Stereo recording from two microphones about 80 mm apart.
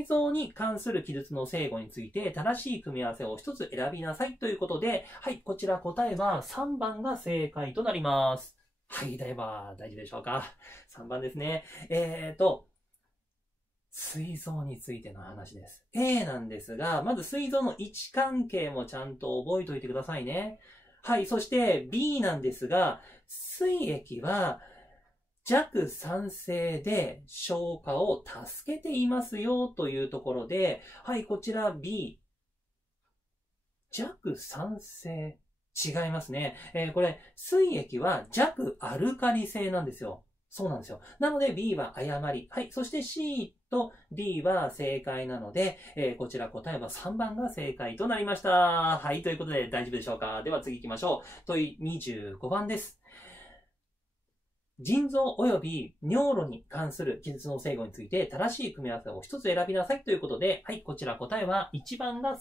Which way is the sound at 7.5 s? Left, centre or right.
Right.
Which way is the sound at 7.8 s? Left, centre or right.
Centre.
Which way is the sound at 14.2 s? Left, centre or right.
Left.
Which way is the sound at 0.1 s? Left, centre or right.
Left.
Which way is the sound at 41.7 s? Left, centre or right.
Left.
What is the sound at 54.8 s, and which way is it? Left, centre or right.
Speech, left.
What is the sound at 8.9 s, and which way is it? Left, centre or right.
Speech, left.